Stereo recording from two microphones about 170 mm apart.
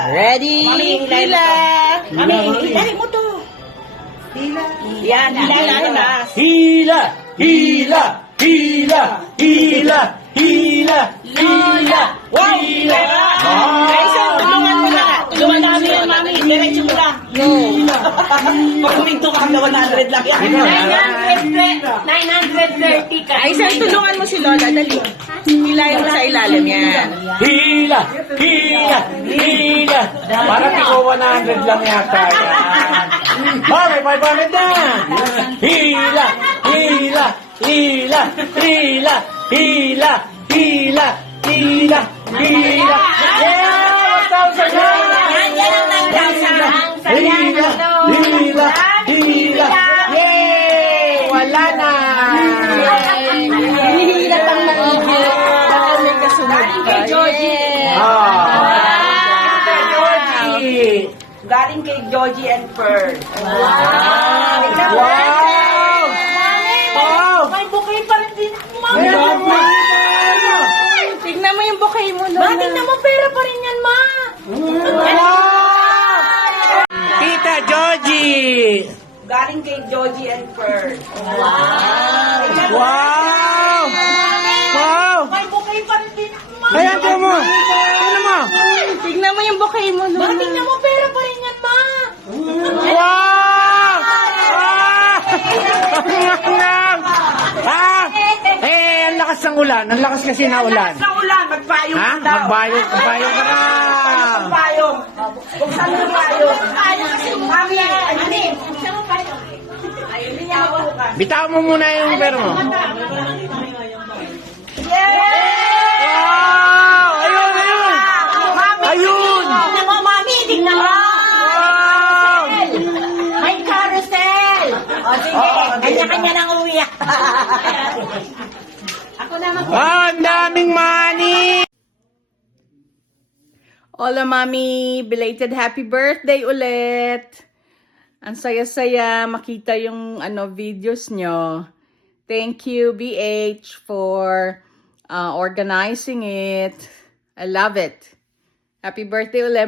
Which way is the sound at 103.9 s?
20° left (ahead or behind).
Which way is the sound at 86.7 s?
Centre (ahead or behind).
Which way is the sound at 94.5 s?
10° left (ahead or behind).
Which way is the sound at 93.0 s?
5° left (ahead or behind).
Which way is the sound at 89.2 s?
Centre (ahead or behind).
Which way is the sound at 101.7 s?
10° left (ahead or behind).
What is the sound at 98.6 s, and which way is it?
A man's voice, 15° left (ahead or behind).